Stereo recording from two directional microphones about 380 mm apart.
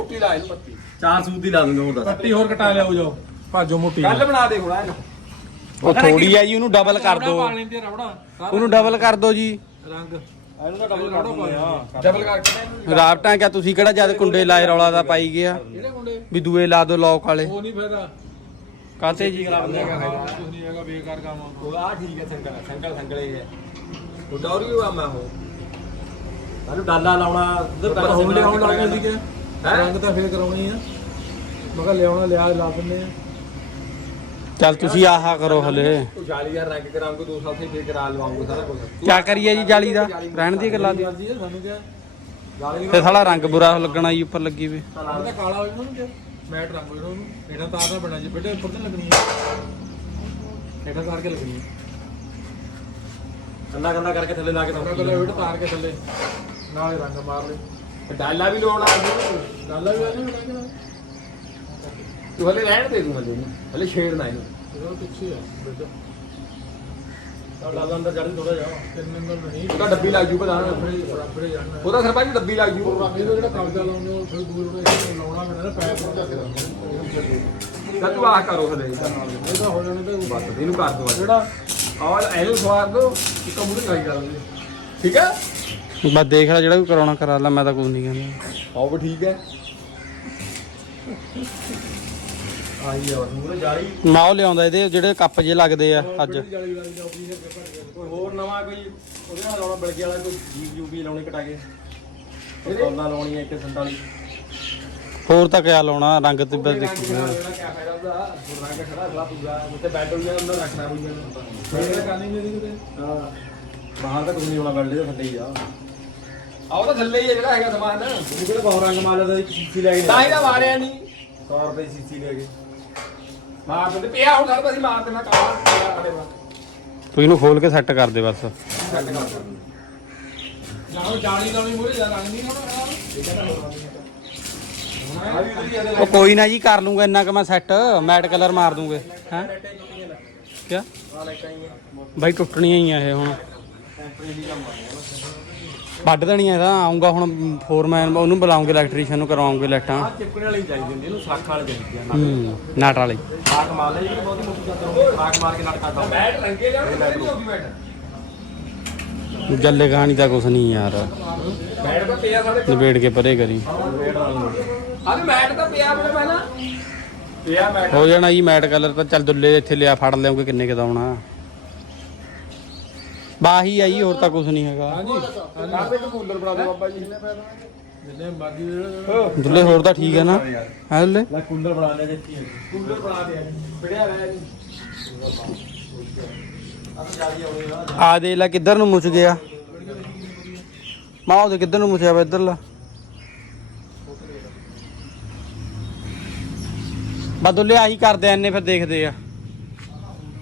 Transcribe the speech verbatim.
ਮੋਟੀ ਲਾ ਇਹਨੂੰ ਪੱਤੀ ਚਾਰ ਸੂਤ ਦੀ ਲਾ ਦਿੰਦੇ ਹੋਰ ਦੱਸ ਪੱਤੀ ਹੋਰ ਕਟਾ ਲਿਆਓ ਜਾਓ ਭਾਜੋ ਮੋਟੀ ਕੱਲ ਬਣਾ ਦੇ ਹੁਣ ਇਹਨੂੰ ਉਹ ਥੋੜੀ ਆ ਜੀ ਉਹਨੂੰ ਡਬਲ ਕਰ ਦੋ ਉਹਨੂੰ ਡਬਲ ਕਰ ਦੋ ਜੀ ਰੰਗ ਇਹਨੂੰ ਤਾਂ ਡਬਲ ਕਰ ਦੋ ਡਬਲ ਕਰਕੇ ਰਾਵਟਾਂ ਕਿਆ ਤੁਸੀਂ ਕਿਹੜਾ ਜਦ ਕੁੰਡੇ ਲਾਏ ਰੌਲਾ ਦਾ ਪਾਈ ਗਿਆ ਕਿਹੜੇ ਕੁੰਡੇ ਵੀ ਦੂਏ ਲਾ ਦੋ ਲੌਕ ਵਾਲੇ ਉਹ ਨਹੀਂ ਫਾਇਦਾ ਕਾਤੇ ਜੀ ਕੁਝ ਨਹੀਂ ਹੈਗਾ ਬੇਕਾਰ ਕੰਮ ਉਹ ਆ ਠੀਕ ਹੈ ਸੰਗਲ ਸੰਗਲ ਸੰਗਲੇ ਹੈ ਉਹ ਡੌਰੀ ਉਹ ਮੈਂ ਉਹ ਸਾਨੂੰ ਡਾਲਾ ਲਾਉਣਾ ਉਧਰ ਪੈਸੇ ਹੋ ਲਿਆਉਣ ਲੱਗੇ ਸੀਗੇ ਰੰਗ ਤਾਂ ਫੇਰ ਕਰਾਉਣੀ ਆ ਮੈਂ ਕਿਹਾ ਲਿਆਉਣਾ ਲਿਆ ਲਾ ਦਿੰਦੇ ਆ ਚੱਲ ਤੁਸੀਂ ਆਹਾ ਕਰੋ ਹਲੇ ਜਾਲੀ ਯਾਰ ਰੰਗ ਕਰਾਉਂਗੇ ਦੋ ਸਾਲ ਸੇ ਫੇਰ ਕਰਾ ਲਵਾਉਂਗੇ ਸਾਰਾ ਕੁਝ ਕੀ ਕਰੀਏ ਜੀ ਜਾਲੀ ਦਾ ਰਹਿਣ ਦੀ ਗੱਲਾਂ ਦੀ ਸਾਨੂੰ ਕਿਹਾ ਜਾਲੀ ਤੇ ਸਾਲਾ ਰੰਗ ਬੁਰਾ ਲੱਗਣਾ ਜੀ ਉੱਪਰ ਲੱਗੀ ਵੀ ਤਾਂ ਕਾਲਾ ਹੋ ਜਾਣਾ ਉਹਨੂੰ ਮੈਟ ਰੰਗ ਹੋ ਜਾਣਾ ਉਹਨੂੰ ਇਹਦਾ ਤਾਰ ਦਾ ਬਣਾ ਜੀ ਬੇਟੇ ਉੱਪਰ ਤੇ ਲੱਗਣੀ ਹੈ ਇਹਦਾ ਤਾਰ ਕੇ ਲੱਗਣੀ ਹੈ ਕੰਨਾ ਕੰਨਾ ਕਰਕੇ ਥੱਲੇ ਲਾ ਕੇ ਤਾਂ ਬੇਟੇ ਤਾਰ ਕੇ ਥੱਲੇ ਨਾਲੇ ਰੰਗ ਮਾਰ ਲੈ ਡਾਲਾ ਵੀ ਲਾਉਣਾ ਡਾਲਾ ਵੀ ਆ ਜਾਣਾ ਤੂੰ ਹਲੇ ਰਹਿਣ ਦੇ ਤੂੰ ਹਲੇ ਹਲੇ ਛੇੜਨਾ ਇਹਨੂੰ ਪਿੱਛੇ ਆ ਬੇਟਾ ਤਾਂ ਡਾਲਾ ਅੰਦਰ ਚੜ੍ਹ ਥੋੜਾ ਜਾ ਤਿੰਨ ਨੰਬਰ ਨਹੀਂ ਉਹਦਾ ਡੱਬੀ ਲੱਗ ਜੂ ਪਤਾ ਬਰਾਬਰ ਜਾਣਾ ਉਹਦਾ ਸਰਪੰਚ ਡੱਬੀ ਲੱਗ ਜੂ ਇਹਦਾ ਜਿਹੜਾ ਕਬਜ਼ਾ ਲਾਉਂਦੇ ਉਹ ਫਿਰ ਦੂਰ ਲਾਉਣਾ ਪੈਣਾ ਨਾ ਪੈਪ ਨੂੰ ਢੱਕ ਤਾਂ ਤੂੰ ਆਹ ਕਰੋ ਹਲੇ ਇਹ ਤਾਂ ਹੋ ਜਾਣੇ ਤੇ ਬਸ ਇਹਨੂੰ ਕਰ ਦੋ ਜਿਹੜਾ ਆਹ ਇਹਨੂੰ ਸਵਾਰ ਦੋ ਇੱਕ ਮੂਹਰੇ ਲਾਈ ਕਰ ਦੇ ਠੀਕ ਹੈ ਬਸ ਦੇਖ ਲੈ ਜਿਹੜਾ ਵੀ ਕਰਾਉਣਾ ਕਰਾ ਲੈ ਮੈਂ ਤਾਂ ਕੁਝ ਨਹੀਂ ਕਹਿੰਦਾ ਆਓ ਠੀਕ ਹੈ ਆਈ ਆ ਮੂਹਰੇ ਜਾਲੀ ਮੈਂ ਉਹ ਲਿਆਉਂਦਾ ਇਹਦੇ ਜਿਹੜੇ ਕੱਪ ਜੇ ਲੱਗਦੇ ਆ ਅੱਜ ਕੋਈ ਹੋਰ ਨਵਾਂ ਕੋਈ ਉਹਦੇ ਨਾਲ ਲਾਉਣਾ ਬਲਕੇ ਵਾਲਾ ਕੋਈ ਜੀਵ ਜੂਬੀ ਲਾਉਣੀ ਕਟਾ ਕੇ ਸੌਲਾ ਲਾਉਣੀ ਹੈ ਇੱਕ ਸੰਤਾਲੀ ਹੋਰ ਤਾਂ ਕਿਆ ਲਾਉਣਾ ਰੰਗ ਤੇ ਬਸ ਦੇਖੋ ਕਿਆ ਫਾਇਦਾ ਉਹਦਾ ਰੰਗ ਖੜਾ ਖੜਾ ਪੂਰਾ ਉੱਤੇ ਬੈੱਡ ਹੋਈਆਂ ਅੰਦਰ ਰੱਖਣਾ ਹੋਈਆਂ ਮੇਰੇ ਕਾਨੀ ਨਹੀਂ ਕਿਤੇ ਹਾਂ ਬਾਹਰ ਤਾਂ ਕੁਝ ਨਹੀਂ ਹੋਣਾ ਬੈੱਡ ਦੇ ਥੱਲੇ ਹੀ ਆ ਆਹ ਤਾਂ ਥੱਲੇ ਹੀ ਜਿਹੜਾ ਹੈਗਾ ਸਮਾਨ ਉਹ ਕਿਹੜਾ ਬਹੁਤ ਰੰਗ ਮਾਰਿਆ ਦਾ ਸੀਸੀ ਲੈ ਕੇ ਤਾਂ ਇਹਦਾ ਮਾਰਿਆ ਨਹੀਂ ਸੌ ਰੁਪਏ ਸੀਸੀ ਲੈ ਕੇ ਮਾਰ ਦਿੰਦੇ ਪਿਆ ਹੁਣ ਸਾਰਾ ਅਸੀਂ ਮਾਰ ਦੇਣਾ ਕਾਲਾ ਆਪਣੇ ਵਾ ਤੂੰ ਇਹਨੂੰ ਖੋਲ ਕੇ ਸੈੱਟ ਕਰ ਦੇ ਬਸ ਸੈੱਟ ਕਰ ਦੇ ਲਾਓ ਜਾਲੀ ਲਾਉਣੀ ਮੂਰੇ ਜਾ ਰੰਗ ਨਹੀਂ ਹੋਣਾ ਇਹ ਕਹਿੰਦਾ ਹੋਣਾ ਉਹ ਕੋਈ ਨਾ ਜੀ ਕਰ ਲੂੰਗਾ ਇੰਨਾ ਕਿ ਮੈਂ ਸੈੱਟ ਮੈਟ ਕਲਰ ਮਾਰ ਦੂੰਗੇ ਹੈ ਕਿਆ ਬਾਈ ਟੁੱਟਣੀਆਂ ਹੀ ਆ ਇਹ ਹੁਣ ਵੱਢ ਦੇਣੀਆਂ ਇਹਦਾ ਆਉਂਗਾ ਹੁਣ ਫੋਰਮੈਨ ਉਹਨੂੰ ਬੁਲਾਉਂਗੇ ਇਲੈਕਟ੍ਰੀਸ਼ੀਅਨ ਨੂੰ ਕਰਵਾਉਂਗੇ ਲਾਈਟਾਂ ਚਿਪਕਣ ਵਾਲੀ ਚਾਹੀਦੀ ਹੁੰਦੀ ਇਹਨੂੰ ਸਾਖ ਵਾਲੀ ਚਾਹੀਦੀ ਆ ਹੂੰ ਨਾਟ ਵਾਲੀ ਸਾਖ ਮਾਰ ਲੈ ਜਿਹੜੀ ਬਹੁਤੀ ਮੋਟੀ ਕਰਦਾ ਸਾਖ ਮਾਰ ਕੇ ਨਾਟ ਕਰਦਾ ਬੈਟ ਰੰਗੇ ਜਾਣ ਨਹੀਂ ਹੋਗੀ ਬੈਟ ਜੱਲੇ ਕਹਾਣੀ ਤਾਂ ਕੁਛ ਨਹੀਂ ਯਾਰ ਬੈਟ ਤਾਂ ਪਿਆ ਸਾਡੇ ਨਿਬੇੜ ਕੇ ਪਰੇ ਕਰੀ ਅਰੇ ਮੈਟ ਤਾਂ ਪਿਆ ਆਪਣੇ ਪਹਿਲਾਂ ਪਿਆ ਮੈਟ ਹੋ ਜਾਣਾ ਜੀ ਮੈਟ ਕਲਰ ਤਾਂ ਚੱਲ ਦੁੱਲੇ ਇੱਥੇ ਲਿਆ ਫੜ ਲਿਆਉਂਗੇ ਕਿੰਨੇ ਕਿਦਾ ਆਉਣਾ ਬਾਹੀ ਆਈ ਹੋਰ ਤਾਂ ਕੁਝ ਨਹੀਂ ਹੈਗਾ ਹਾਂਜੀ ਕਾਹਦੇ ਕੋ ਕੂਲਰ ਬਣਾ ਦੇ ਬਾਬਾ ਜੀ ਜਿੰਨੇ ਬਾਗੀ ਦੁੱਲੇ ਹੋਰ ਤਾਂ ਠੀਕ ਹੈ ਨਾ ਹੈ ਦੁੱਲੇ ਲੈ ਕੂਲਰ ਬਣਾ ਲੈ ਦਿੱਤੀ ਹੈ ਕੂਲਰ ਬਣਾ ਦੇ ਬੜਿਆ ਰਹਿ ਜੀ ਆ ਦੇ ਲੈ ਕਿੱਧਰ ਨੂੰ ਮੁੱਛ ਗਿਆ ਮਾਂ ਉਹਦੇ ਕਿੱਧਰ ਨੂੰ ਮੁੱਛਿਆ ਵਾ ਇੱਧਰ ਲਾ ਬਾ ਦੁੱਲੇ ਆਹੀ ਕਰਦੇ ਐਨੇ ਫਿਰ ਦੇਖਦੇ ਆ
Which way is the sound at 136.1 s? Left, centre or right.
Centre.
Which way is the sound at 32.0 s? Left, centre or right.
Centre.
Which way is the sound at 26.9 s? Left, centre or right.
Centre.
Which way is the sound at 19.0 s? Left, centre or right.
Centre.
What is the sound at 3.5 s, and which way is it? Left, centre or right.
A man's voice, centre.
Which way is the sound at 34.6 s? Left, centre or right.
Centre.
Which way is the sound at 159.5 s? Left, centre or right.
Centre.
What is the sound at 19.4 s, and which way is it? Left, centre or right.
A man's voice, left.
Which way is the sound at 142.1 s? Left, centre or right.
Centre.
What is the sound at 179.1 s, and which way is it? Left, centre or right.
A man's voice, centre.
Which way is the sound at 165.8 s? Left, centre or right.
Centre.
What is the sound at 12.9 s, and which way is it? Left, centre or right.
A man's voice, centre.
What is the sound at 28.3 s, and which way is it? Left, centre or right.
Speech, centre.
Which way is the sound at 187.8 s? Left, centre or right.
Centre.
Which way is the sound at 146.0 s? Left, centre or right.
Centre.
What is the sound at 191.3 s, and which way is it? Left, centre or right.
A man's voice, centre.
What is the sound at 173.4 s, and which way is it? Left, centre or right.
A man's voice, centre.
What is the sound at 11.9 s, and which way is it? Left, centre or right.
A man's voice, left.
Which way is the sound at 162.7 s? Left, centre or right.
Centre.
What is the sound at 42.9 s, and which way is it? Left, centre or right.
A man's voice, centre.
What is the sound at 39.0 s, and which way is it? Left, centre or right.
A man's voice, centre.